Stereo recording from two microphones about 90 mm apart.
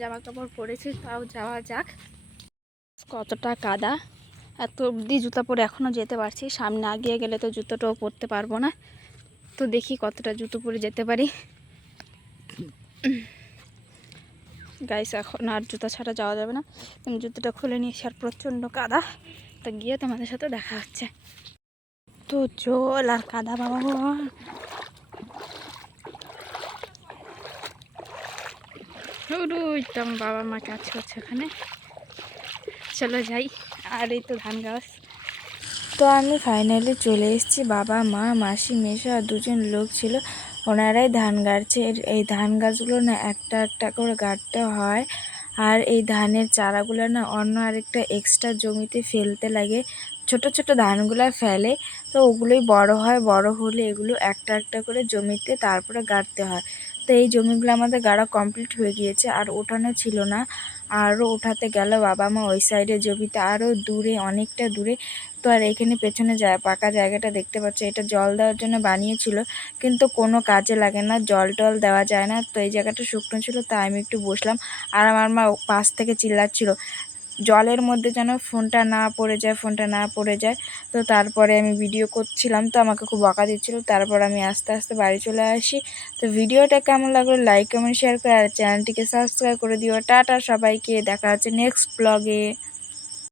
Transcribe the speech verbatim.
জামা কাপড় পরেছি, তাও যাওয়া যাক। কতটা কাদা, এত অবধি জুতা পরে এখনও যেতে পারছি, সামনে আগিয়ে গেলে তো জুতোটাও পরতে পারবো না। তো দেখি কতটা জুতো পরে যেতে পারি। গাইস এখন আর জুতা ছাড়া যাওয়া যাবে না, আমি জুতোটা খুলে নিয়েছি আর প্রচণ্ড কাদা। তো গিয়ে তোমাদের সাথে দেখা হচ্ছে। তো জল আর কাদা, বাবা বাবা। আমার বাবা মা কাজ করছে ওখানে, চলো যাই। আর এই তো ধান গাছ। তো আমি ফাইনালি চলে এসেছি। বাবা মা মাসি মেশো আর দুজন লোক ছিল, ওনারাই ধান গাড়ছে। এই ধান গাছগুলো না একটা একটা করে গাড়তে হয়, আর এই ধানের চারাগুলো না অন্য আরেকটা এক্সট্রা জমিতে ফেলতে লাগে। ছোট ছোট ধানগুলো ফেলে, তো ওগুলোই বড় হয়, বড় হলে এগুলো একটা একটা করে জমিতে তারপরে গাড়তে হয়। তো এই জমিগুলো আমাদের গাড়া কমপ্লিট হয়ে গিয়েছে, আর ওঠানো ছিল না। আরও ওঠাতে গেল বাবা মা ওই সাইডে জমিতে, আরও দূরে, অনেকটা দূরে। তো আর এখানে পেছনে যায় পাকা জায়গাটা দেখতে পাচ্ছ, এটা জল দেওয়ার জন্য বানিয়েছিল, কিন্তু কোনো কাজে লাগে না, জল টল দেওয়া যায় না। তো এই জায়গাটা শুকনো ছিল, তাই আমি একটু বসলাম। আর আমার মা পাশ থেকে চিল্লাচ্ছিল জলের মধ্যে যেন ফোনটা না পড়ে যায়, ফোনটা না পড়ে যায়। তো তারপরে আমি ভিডিও করছিলাম, তো আমাকে খুব বকা দিচ্ছিল। তারপর আমি আস্তে আস্তে বাড়ি চলে আসি। তো ভিডিওটা কেমন লাগলো লাইক কমেন্ট শেয়ার করে, আর চ্যানেলটিকে সাবস্ক্রাইব করে দিও। টাটা সবাইকে, দেখা হচ্ছে নেক্সট ব্লগে।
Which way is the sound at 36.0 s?
25° left (ahead or behind).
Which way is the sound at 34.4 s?
5° right (ahead or behind).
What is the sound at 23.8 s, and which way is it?
Speech, 10° right (ahead or behind).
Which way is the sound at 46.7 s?
20° left (ahead or behind).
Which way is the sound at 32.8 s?
Centre (ahead or behind).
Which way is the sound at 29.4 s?
5° right (ahead or behind).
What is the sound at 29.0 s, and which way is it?
Rowboat, 30° right (ahead or behind).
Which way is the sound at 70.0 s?
15° left (ahead or behind).